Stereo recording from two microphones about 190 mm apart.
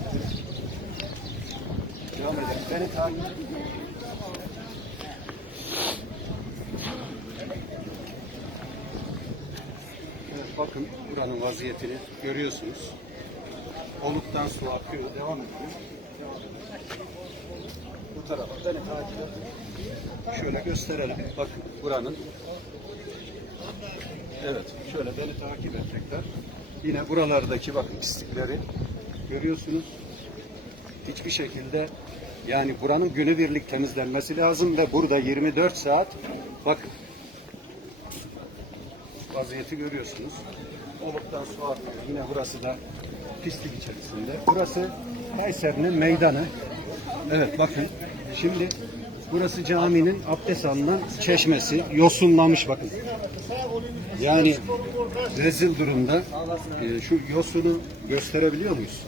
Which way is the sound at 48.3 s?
60° right (ahead or behind).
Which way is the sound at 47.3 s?
70° right (ahead or behind).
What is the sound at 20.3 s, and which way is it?
A man's voice, 60° right (ahead or behind).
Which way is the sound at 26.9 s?
55° right (ahead or behind).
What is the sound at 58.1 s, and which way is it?
Speech, 45° right (ahead or behind).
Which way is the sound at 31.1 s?
60° right (ahead or behind).